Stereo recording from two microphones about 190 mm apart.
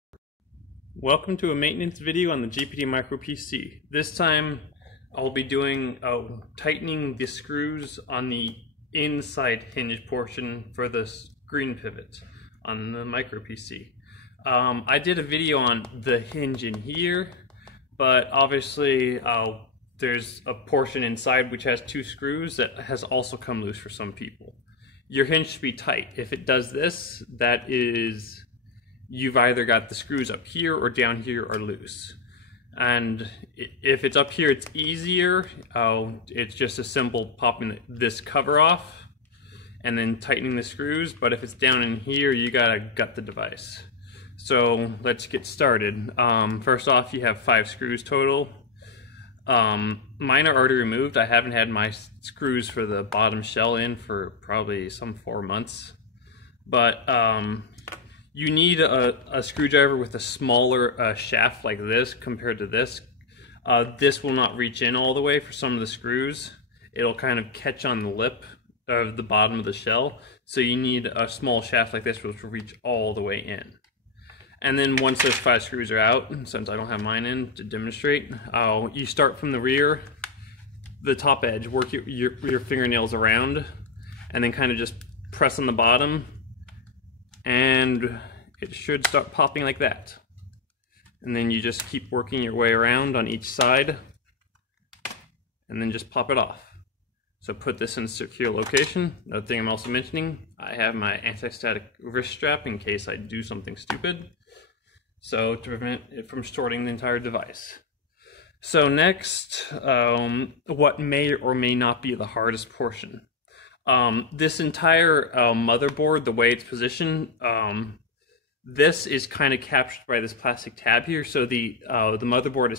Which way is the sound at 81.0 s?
55° left (ahead or behind).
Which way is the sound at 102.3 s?
65° left (ahead or behind).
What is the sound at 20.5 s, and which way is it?
Speech, 65° left (ahead or behind).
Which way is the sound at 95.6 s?
55° left (ahead or behind).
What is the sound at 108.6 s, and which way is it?
Speech, 65° left (ahead or behind).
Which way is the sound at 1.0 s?
45° left (ahead or behind).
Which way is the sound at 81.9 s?
50° left (ahead or behind).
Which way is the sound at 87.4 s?
60° left (ahead or behind).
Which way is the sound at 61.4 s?
60° left (ahead or behind).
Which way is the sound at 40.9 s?
65° left (ahead or behind).